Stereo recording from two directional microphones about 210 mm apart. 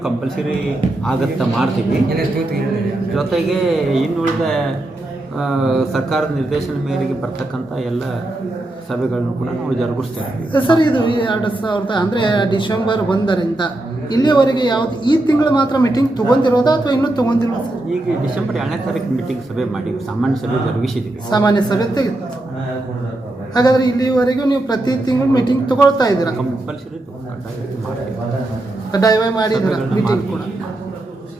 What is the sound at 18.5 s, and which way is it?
A man's voice, centre (ahead or behind).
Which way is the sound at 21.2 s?
20° left (ahead or behind).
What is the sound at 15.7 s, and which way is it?
A man's voice, 15° left (ahead or behind).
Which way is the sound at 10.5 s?
25° left (ahead or behind).